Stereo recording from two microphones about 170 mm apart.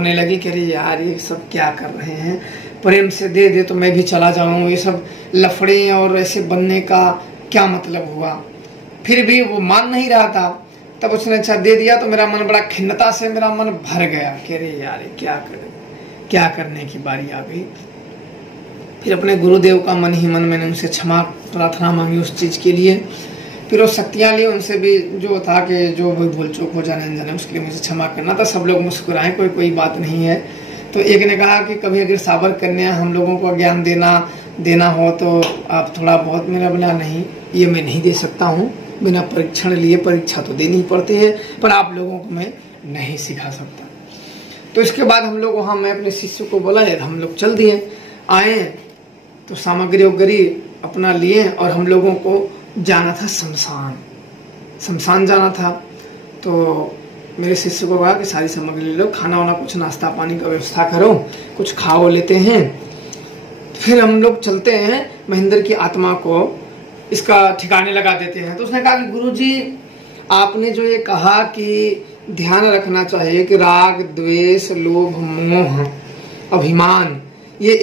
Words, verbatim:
होने लगी कि अरे यार ये सब क्या कर रहे हैं, प्रेम से दे दे तो मैं भी चला जाऊँ, ये सब लफड़े और ऐसे बनने का क्या मतलब हुआ। फिर भी वो मान नहीं रहा था। तब उसने अच्छा दे दिया तो मेरा मन बड़ा खिन्नता से मेरा मन भर गया कि अरे यार क्या कर क्या करने की बारी आ गई। फिर अपने गुरुदेव का मन ही मन मैंने उनसे क्षमा प्रार्थना मांगी उस चीज़ के लिए। फिर वो शक्तियाँ ली उनसे भी, जो था कि जो भी भूल चूक हो जाने जाने उसके लिए मुझे क्षमा करना था। सब लोग मुस्कुराएं, कोई कोई बात नहीं है। तो एक ने कहा कि कभी अगर साबर कन्या हम लोगों को ज्ञान देना देना हो तो आप थोड़ा बहुत, मेरा बोला नहीं ये मैं नहीं दे सकता हूँ, बिना परीक्षण लिए, परीक्षा तो देनी पड़ती है, पर आप लोगों को मैं नहीं सिखा सकता। तो इसके बाद हम लोग वहाँ, मैं अपने शिष्य को बोला, हम लोग चल दिए। आए तो सामग्री वगैरह अपना लिए और हम लोगों को जाना था शमशान शमशान जाना था। तो मेरे शिष्य को कहा कि सारी सामग्री ले लो, खाना वाना कुछ नाश्ता पानी का व्यवस्था करो, कुछ खाओ लेते हैं। फिर हम लोग चलते हैं, महेंद्र की आत्मा को इसका ठिकाने लगा देते हैं। तो उसने कहा कि गुरुजी आपने जो ये कहा कि ध्यान रखना चाहिए कि राग द्वेष लोभ मोह अभिमान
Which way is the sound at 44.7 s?
40° left (ahead or behind).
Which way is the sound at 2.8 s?
40° left (ahead or behind).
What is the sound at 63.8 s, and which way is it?
A man's voice, 30° left (ahead or behind).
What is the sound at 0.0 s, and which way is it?
Speech, 35° left (ahead or behind).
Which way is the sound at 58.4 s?
40° left (ahead or behind).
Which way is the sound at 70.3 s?
35° left (ahead or behind).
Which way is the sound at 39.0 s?
30° left (ahead or behind).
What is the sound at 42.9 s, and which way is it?
Speech, 45° left (ahead or behind).